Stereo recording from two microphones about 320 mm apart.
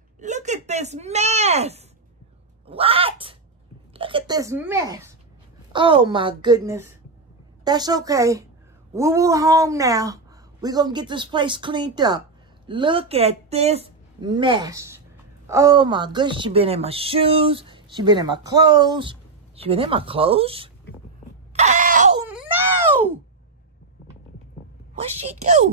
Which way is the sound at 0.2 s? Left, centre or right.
Right.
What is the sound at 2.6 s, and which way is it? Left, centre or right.
Cat, centre.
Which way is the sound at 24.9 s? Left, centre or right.
Right.